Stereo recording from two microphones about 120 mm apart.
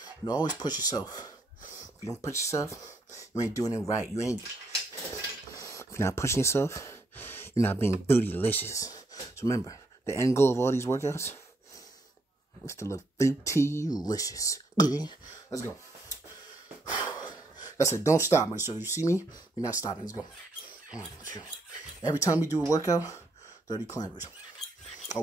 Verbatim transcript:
You know, always push yourself. If you don't push yourself, you ain't doing it right. You ain't, if you're not pushing yourself, you're not being bootylicious. So remember, the end goal of all these workouts is to look bootylicious. Let's go. That's it. Don't stop, man. So you see me? We're not stopping. Let's go. Come on, let's go. Every time we do a workout, thirty climbers.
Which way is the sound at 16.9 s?
40° left (ahead or behind).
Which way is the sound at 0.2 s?
35° left (ahead or behind).